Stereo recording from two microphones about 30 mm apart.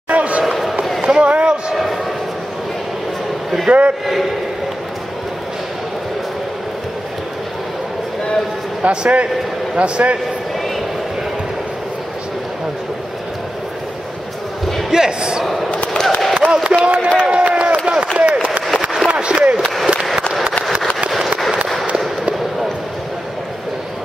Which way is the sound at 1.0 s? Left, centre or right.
Right.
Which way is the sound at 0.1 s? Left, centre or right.
Right.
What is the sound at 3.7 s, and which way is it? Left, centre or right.
A man's voice, right.